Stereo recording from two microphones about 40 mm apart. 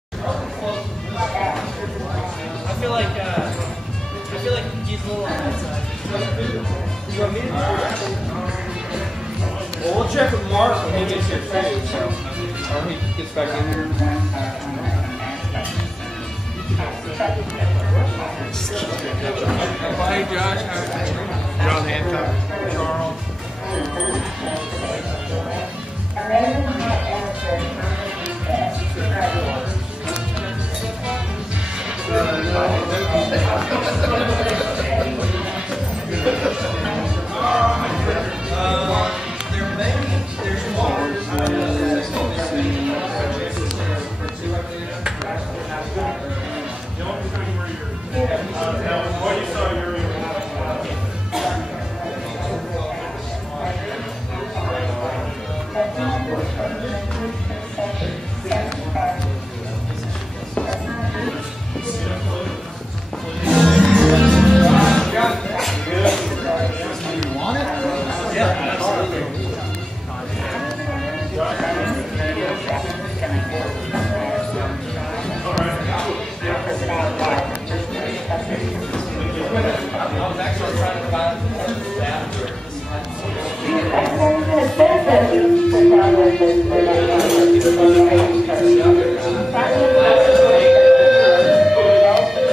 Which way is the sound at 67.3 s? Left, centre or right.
Centre.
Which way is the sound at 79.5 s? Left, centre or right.
Centre.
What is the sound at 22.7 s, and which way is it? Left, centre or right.
Music, centre.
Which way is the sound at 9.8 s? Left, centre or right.
Centre.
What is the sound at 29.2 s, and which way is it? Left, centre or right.
Music, right.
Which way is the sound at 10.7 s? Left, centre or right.
Centre.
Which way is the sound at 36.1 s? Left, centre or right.
Centre.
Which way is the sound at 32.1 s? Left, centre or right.
Centre.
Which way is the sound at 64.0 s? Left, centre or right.
Centre.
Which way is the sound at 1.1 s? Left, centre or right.
Centre.